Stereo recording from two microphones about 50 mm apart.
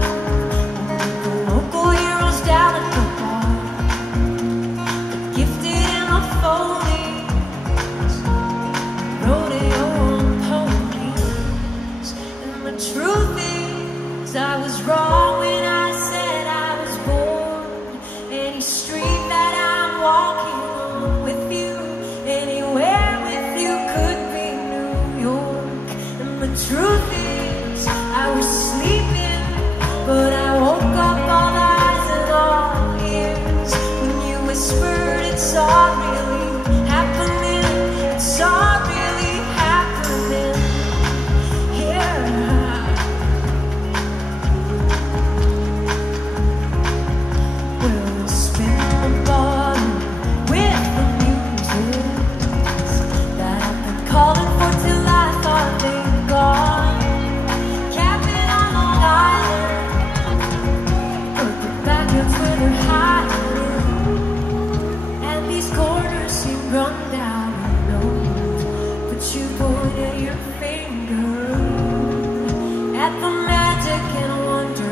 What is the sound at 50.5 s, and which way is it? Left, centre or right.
Music, centre.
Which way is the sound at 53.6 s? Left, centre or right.
Left.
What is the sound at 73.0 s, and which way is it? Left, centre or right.
Music, left.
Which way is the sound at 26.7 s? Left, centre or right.
Left.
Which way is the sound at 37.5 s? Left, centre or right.
Centre.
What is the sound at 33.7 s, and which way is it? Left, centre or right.
Music, centre.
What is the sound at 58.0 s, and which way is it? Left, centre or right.
Music, left.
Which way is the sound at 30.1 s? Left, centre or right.
Left.